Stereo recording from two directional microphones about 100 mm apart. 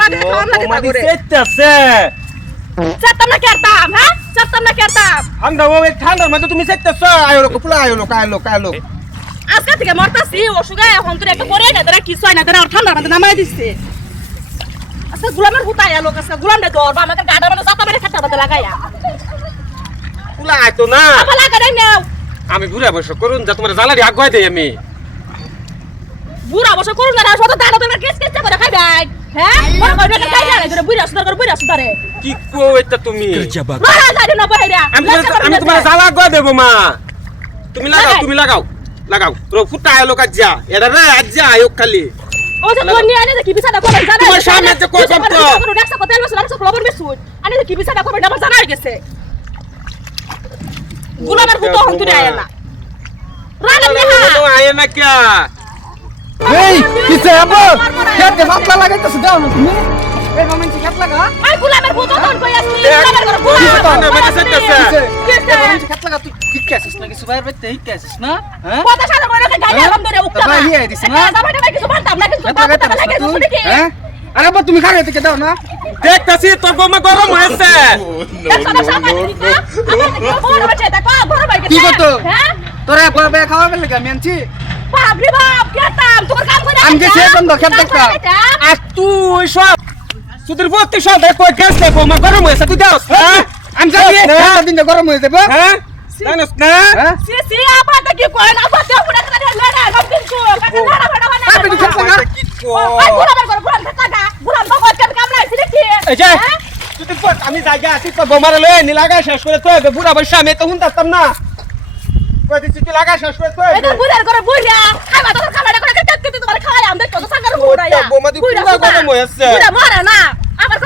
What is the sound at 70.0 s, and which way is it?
Speech, 5° left (ahead or behind).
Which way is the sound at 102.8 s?
Centre (ahead or behind).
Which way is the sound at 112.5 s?
5° right (ahead or behind).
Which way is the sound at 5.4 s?
10° right (ahead or behind).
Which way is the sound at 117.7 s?
15° right (ahead or behind).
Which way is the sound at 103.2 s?
5° right (ahead or behind).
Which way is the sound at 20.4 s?
10° right (ahead or behind).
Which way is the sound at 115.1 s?
10° right (ahead or behind).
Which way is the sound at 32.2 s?
15° right (ahead or behind).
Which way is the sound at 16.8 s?
70° left (ahead or behind).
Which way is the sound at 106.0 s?
10° right (ahead or behind).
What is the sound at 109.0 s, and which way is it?
Speech, 90° left.